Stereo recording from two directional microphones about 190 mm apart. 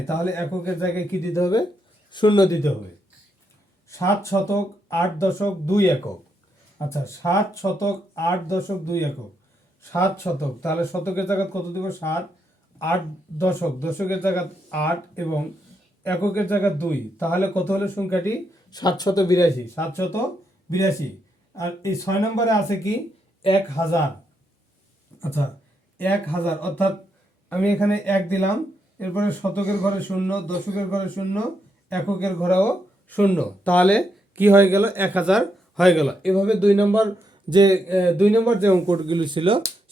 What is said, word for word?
তাহলে এককের জায়গায় কি দিতে হবে? শূন্য দিতে হবে। সাত শতক আট দশক দুই একক। আচ্ছা, সাত শতক আট দশক দুই একক, সাত শতক, তাহলে শতকের জায়গা কত দিব? সাত, আট দশক, দশকের জায়গা আট এবং এককের জায়গা দুই, তাহলে কত হলো সংখ্যাটি? সাতশত বিরাশি, সাতশত বিরাশি। আর এই ছয় নম্বরে আছে কি? এক হাজার। আচ্ছা, এক হাজার, অর্থাৎ আমি এখানে এক দিলাম, এরপরে শতকের ঘরে শূন্য, দশকের ঘরে শূন্য, এককের ঘরেও শূন্য, তাহলে কি হয়ে গেল? এক হাজার হয়ে গেল। এভাবে দুই নম্বর যে দুই নম্বর যে অঙ্কগুলি ছিল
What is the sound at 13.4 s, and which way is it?
Speech, 15° left (ahead or behind).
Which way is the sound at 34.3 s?
10° right (ahead or behind).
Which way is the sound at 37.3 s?
20° right (ahead or behind).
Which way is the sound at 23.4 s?
30° left (ahead or behind).